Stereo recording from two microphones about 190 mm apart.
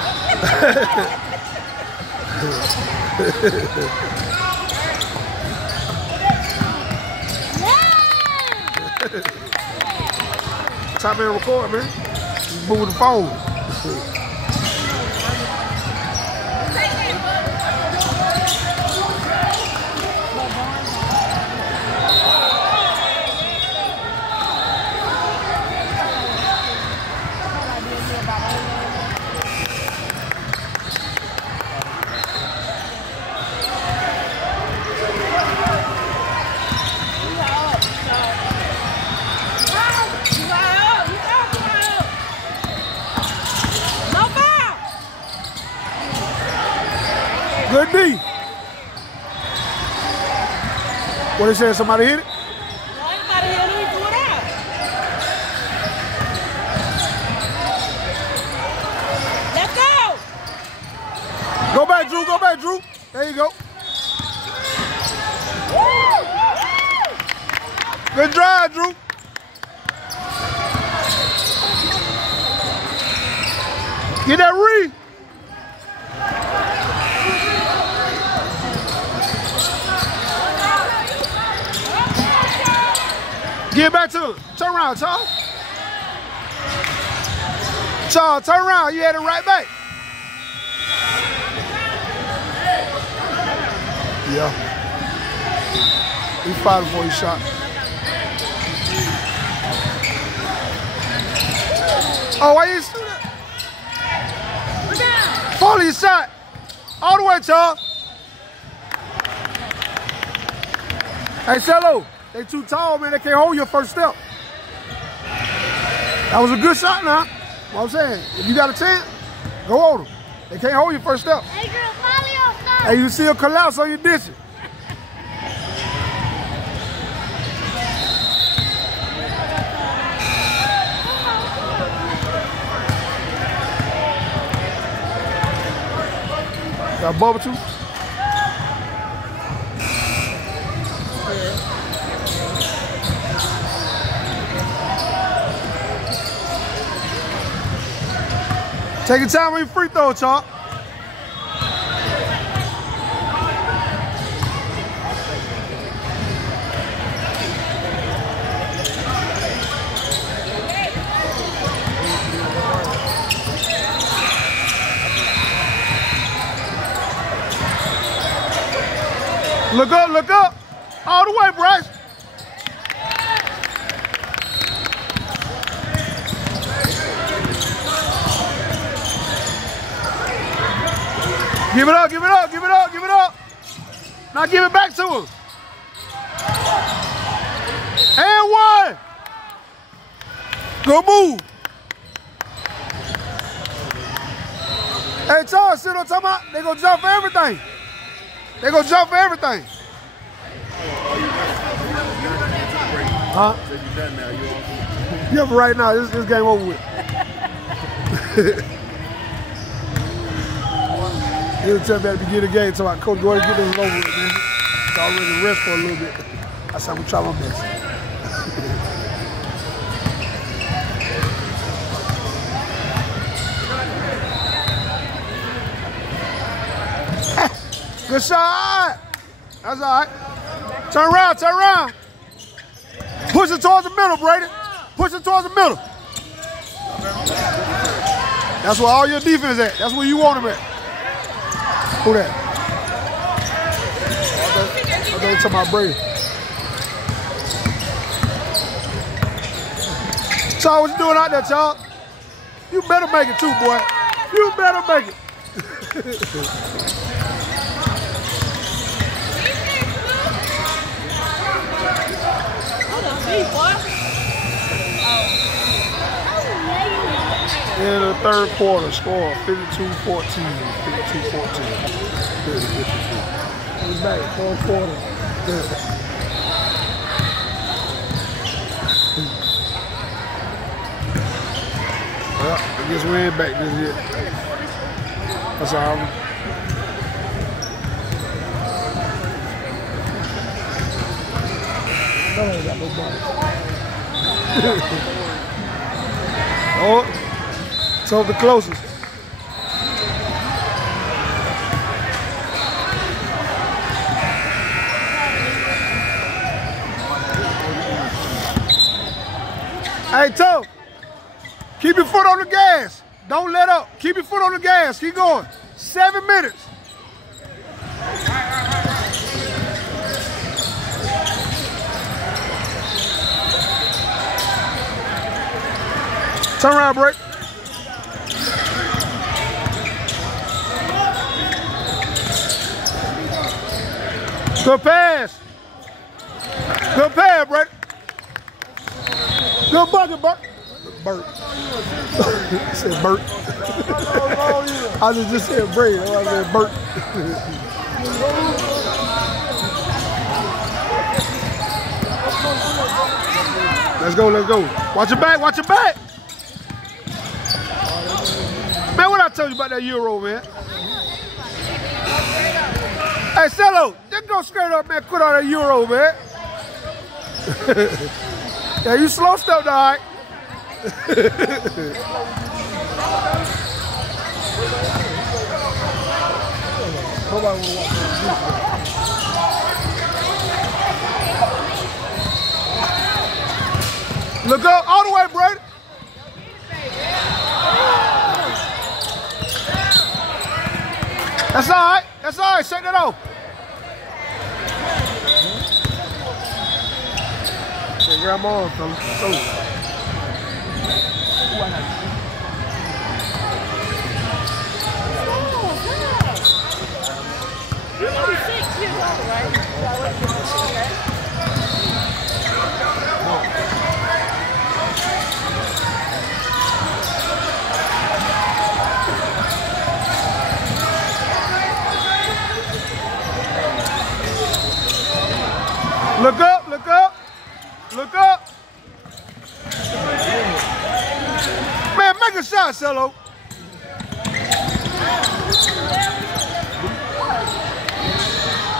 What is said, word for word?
Top and record, man. Move the phone. Good D. What they saying? Somebody hit it? No, anybody hit it. He threw it out. Let's go. Go back, Drew. Go back, Drew. There you go. Woo! Good drive, Drew. Get that re. Get back to it. Turn around, Charles. Charles, turn around. You had it right back. Yeah. He fired before he shot. Oh, why you shoot that? Follow your shot. All the way, Charles. Hey, Cello. They too tall, man. They can't hold your first step. That was a good shot now. What I'm saying, if you got a chance, go on them. They can't hold your first step. Hey, girl, follow your step. Hey, you see a collapse on your dishes. Got bubble too? Take your time on your free throw, Chalk. Look up, look up. All the way, Bryce. Give it up, give it up, give it up, give it up. Now give it back to him. And one. Good move. Hey, Charles, see what I'm talking about? They gonna jump for everything. They gonna jump for everything. Huh? Yeah, but right now, this, this game over with. He'll tell me at the beginning of the game, so I coach, go ahead and get this over with, man. It's already rest for a little bit. I said, I'm gonna try my best. Good shot. That's all right. Turn around, turn around. Push it towards the middle, Brady. Push it towards the middle. That's where all your defense at. That's where you want them at. Who that? I thought you were talking about Brady. Charles, what you doing out there, Charles? You better make it too, boy. You better make it. In the third quarter, score fifty-two fourteen. fifty-two fourteen. He's back, fourth quarter. Well, I guess we ain't back this year. That's all. I ain't got no money. Oh, so the closest. Hey, Toe. Keep your foot on the gas. Don't let up. Keep your foot on the gas. Keep going. Seven minutes. Turn around, break. Good pass. Good pass, break. Good bucket, Bert. Bert. I said Bert. I just said Brady. I said Bert. Let's go, let's go. Watch your back, watch your back. Man, what I told you about that Euro, man? Hey, Cello, just go straight up, man. Quit all that Euro, man. Yeah, you slow stepped, all right. Look up, all the way, Brady. That's all right. That's all right. Shake that off. Hey, grab my arm, fella. Oh. You're only six years old, right? Look up, look up, look up. Man, make a shot, Cello.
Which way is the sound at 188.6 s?
Centre (ahead or behind).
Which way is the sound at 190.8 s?
Centre (ahead or behind).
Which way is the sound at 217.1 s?
10° left (ahead or behind).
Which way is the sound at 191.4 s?
35° left (ahead or behind).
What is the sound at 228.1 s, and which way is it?
Speech, 5° left (ahead or behind).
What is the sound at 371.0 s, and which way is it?
Speech, 5° left (ahead or behind).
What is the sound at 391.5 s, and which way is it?
Speech, centre (ahead or behind).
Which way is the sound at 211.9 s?
10° left (ahead or behind).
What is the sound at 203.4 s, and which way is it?
Speech, 25° right (ahead or behind).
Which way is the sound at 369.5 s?
5° right (ahead or behind).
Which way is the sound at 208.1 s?
5° right (ahead or behind).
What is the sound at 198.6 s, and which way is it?
Speech, 5° right (ahead or behind).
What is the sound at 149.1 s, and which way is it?
Speech, centre (ahead or behind).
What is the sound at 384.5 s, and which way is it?
Speech, centre (ahead or behind).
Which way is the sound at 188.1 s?
Centre (ahead or behind).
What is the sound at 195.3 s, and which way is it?
Speech, 15° right (ahead or behind).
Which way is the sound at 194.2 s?
35° left (ahead or behind).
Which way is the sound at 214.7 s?
10° left (ahead or behind).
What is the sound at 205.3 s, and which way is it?
Speech, 15° right (ahead or behind).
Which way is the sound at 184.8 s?
5° right (ahead or behind).